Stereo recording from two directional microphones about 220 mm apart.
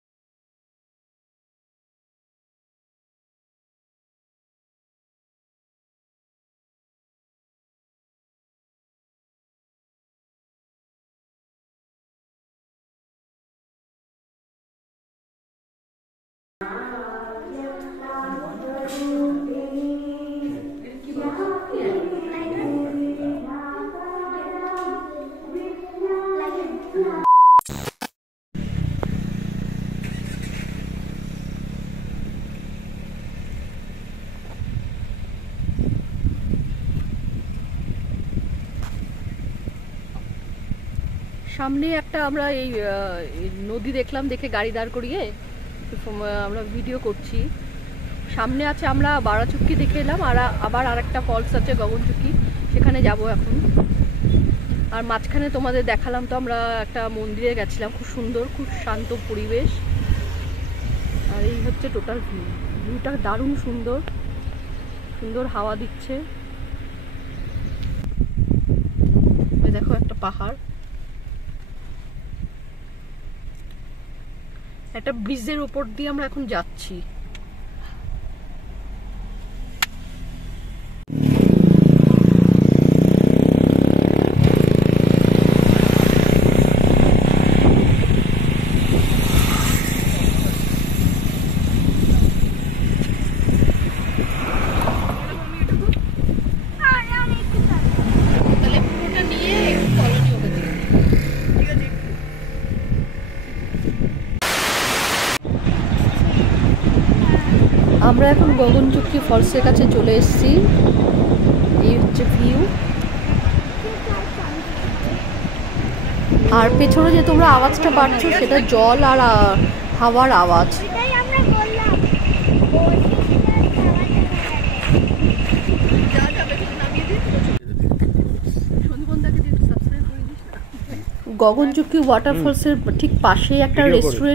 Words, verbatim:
সামনে একটা আমরা এই নদী দেখলাম, দেখে গাড়ি দাঁড় করিয়ে আমরা ভিডিও করছি। সামনে আছে, আমরা বারাচুক্কি দেখে এলাম, আর আবার আরেকটা ফলস আছে গগনচুক্কি, সেখানে যাব এখন। আর মাঝখানে তোমাদের দেখালাম তো আমরা একটা মন্দিরে গেছিলাম, খুব সুন্দর, খুব শান্ত পরিবেশ। আর এই হচ্ছে টোটাল ভিউ, ভিউটা দারুণ সুন্দর, সুন্দর হাওয়া দিচ্ছে। দেখো একটা পাহাড়, একটা ব্রিজের উপর দিয়ে আমরা এখন যাচ্ছি। আমরা এখন গগনচুক্কি ফলসের কাছে চলে এসেছি। এই হচ্ছে ভিউ। আর পেছনে যে তোমরা আওয়াজটা পাচ্ছ সেটা জল আর হাওয়ার আওয়াজ। গগনচুক্কি ওয়াটারফলসের ঠিক পাশেই একটা রেস্টুরেন্ট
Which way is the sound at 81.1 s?
40° right (ahead or behind).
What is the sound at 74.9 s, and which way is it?
Speech, 10° right (ahead or behind).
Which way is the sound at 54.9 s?
Centre (ahead or behind).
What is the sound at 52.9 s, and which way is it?
Speech, centre (ahead or behind).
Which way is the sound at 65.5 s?
10° right (ahead or behind).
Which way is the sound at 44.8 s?
Centre (ahead or behind).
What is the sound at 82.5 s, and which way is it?
Vehicle, 30° left (ahead or behind).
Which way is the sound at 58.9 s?
Centre (ahead or behind).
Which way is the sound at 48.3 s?
5° right (ahead or behind).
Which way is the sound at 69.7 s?
15° right (ahead or behind).